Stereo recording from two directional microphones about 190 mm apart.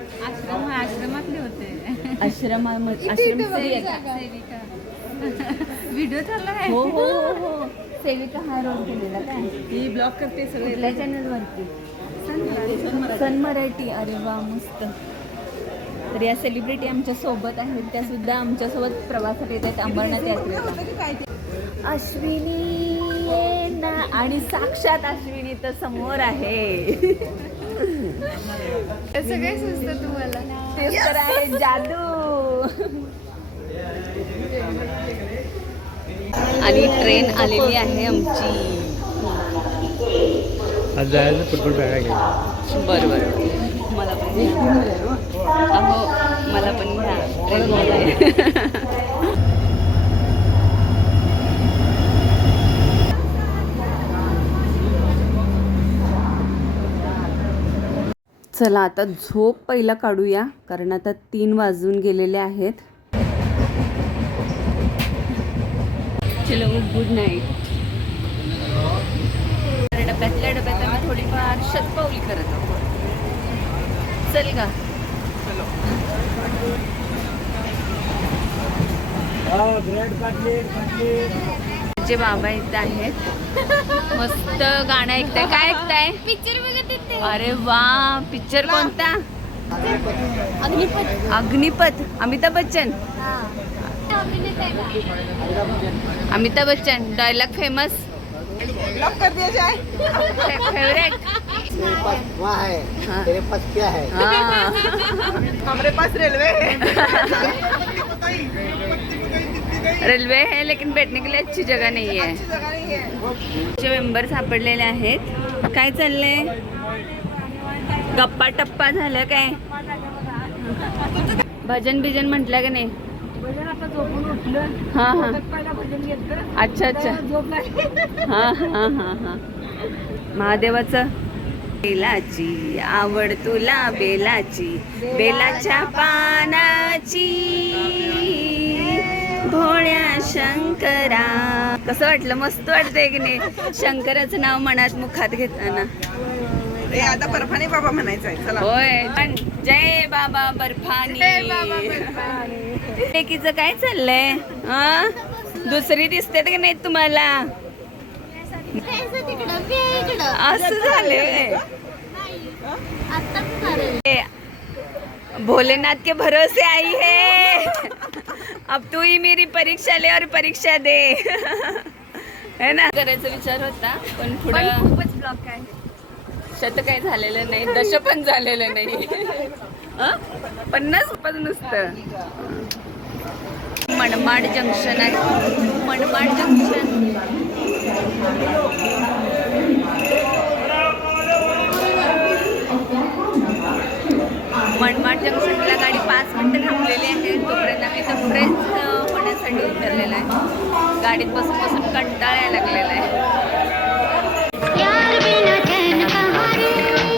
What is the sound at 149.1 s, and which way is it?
Music, 10° right (ahead or behind).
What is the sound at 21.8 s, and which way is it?
A woman's voice, 15° right (ahead or behind).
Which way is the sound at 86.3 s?
35° right (ahead or behind).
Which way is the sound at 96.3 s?
Centre (ahead or behind).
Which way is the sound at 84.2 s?
5° right (ahead or behind).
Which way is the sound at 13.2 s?
15° right (ahead or behind).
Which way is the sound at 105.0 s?
40° right (ahead or behind).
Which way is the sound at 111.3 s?
15° right (ahead or behind).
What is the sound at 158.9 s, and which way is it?
Music, 10° right (ahead or behind).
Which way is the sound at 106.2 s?
5° left (ahead or behind).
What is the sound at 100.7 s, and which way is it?
Speech, 10° right (ahead or behind).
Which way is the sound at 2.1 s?
35° right (ahead or behind).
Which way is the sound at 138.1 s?
15° right (ahead or behind).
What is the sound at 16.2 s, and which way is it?
A woman's voice, 30° right (ahead or behind).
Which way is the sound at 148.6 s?
20° right (ahead or behind).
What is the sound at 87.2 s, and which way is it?
Speech, 5° right (ahead or behind).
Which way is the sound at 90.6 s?
20° right (ahead or behind).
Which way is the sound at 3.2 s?
20° right (ahead or behind).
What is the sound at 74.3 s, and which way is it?
Speech, centre (ahead or behind).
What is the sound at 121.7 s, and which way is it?
Speech, 25° right (ahead or behind).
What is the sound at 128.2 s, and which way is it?
Speech, 25° right (ahead or behind).